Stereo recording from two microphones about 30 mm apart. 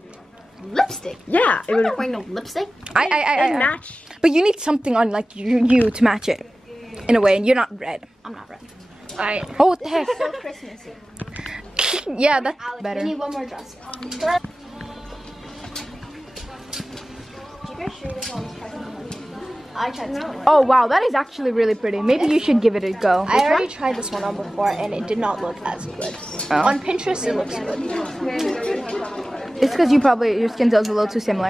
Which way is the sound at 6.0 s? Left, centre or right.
Centre.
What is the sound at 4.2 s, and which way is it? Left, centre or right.
A woman's voice, right.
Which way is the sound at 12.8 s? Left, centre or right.
Centre.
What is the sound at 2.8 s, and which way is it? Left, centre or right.
A woman's voice, right.